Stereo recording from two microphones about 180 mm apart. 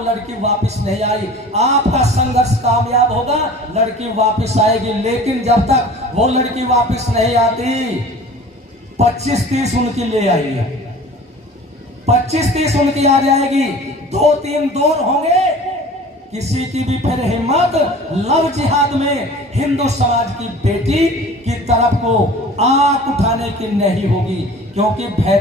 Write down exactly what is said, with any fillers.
लड़की वापस नहीं आई। आपका संघर्ष कामयाब होगा, लड़की वापस आएगी। लेकिन जब तक वो लड़की वापस नहीं आती, पच्चीस तीस उनकी ले आइए, पच्चीस तीस उनकी आ जाएगी। दो तीन दूर होंगे, किसी की भी फिर हिम्मत लव जिहाद में हिंदू समाज की बेटी की तरफ को आंख उठाने की नहीं होगी, क्योंकि भय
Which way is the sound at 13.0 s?
35° right (ahead or behind).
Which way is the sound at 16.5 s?
35° right (ahead or behind).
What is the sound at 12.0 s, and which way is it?
A woman's voice, 35° right (ahead or behind).